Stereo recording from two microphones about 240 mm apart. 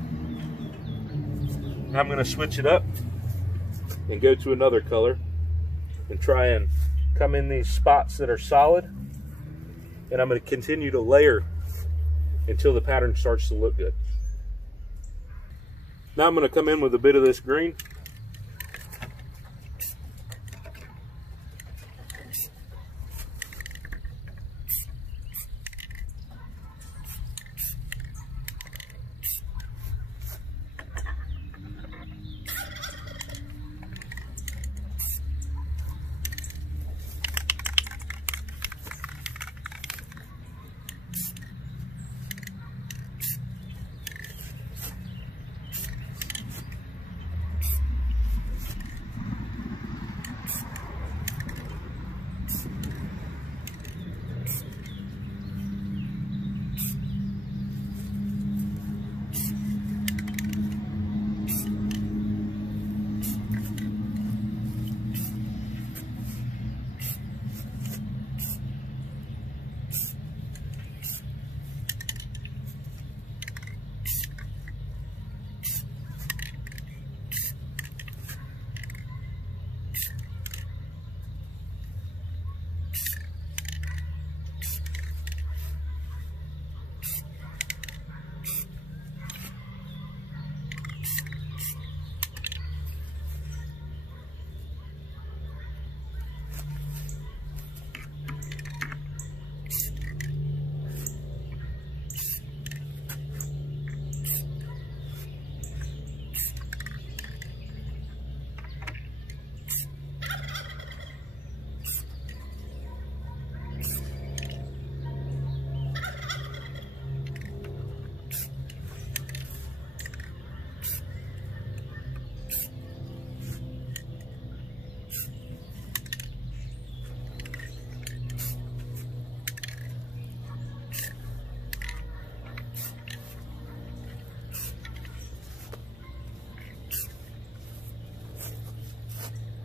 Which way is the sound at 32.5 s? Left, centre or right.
Right.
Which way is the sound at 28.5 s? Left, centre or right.
Centre.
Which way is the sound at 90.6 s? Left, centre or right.
Centre.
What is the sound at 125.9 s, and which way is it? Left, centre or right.
Typing, centre.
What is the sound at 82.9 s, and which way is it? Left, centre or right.
Spray, centre.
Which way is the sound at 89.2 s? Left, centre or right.
Centre.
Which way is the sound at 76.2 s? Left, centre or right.
Centre.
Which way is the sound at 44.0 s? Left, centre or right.
Centre.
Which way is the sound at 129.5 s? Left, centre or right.
Centre.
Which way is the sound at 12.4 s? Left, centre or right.
Centre.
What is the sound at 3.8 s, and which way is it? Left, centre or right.
Speech, centre.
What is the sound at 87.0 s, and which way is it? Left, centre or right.
Spray, centre.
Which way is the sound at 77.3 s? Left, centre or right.
Centre.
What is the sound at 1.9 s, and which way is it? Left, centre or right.
Speech, centre.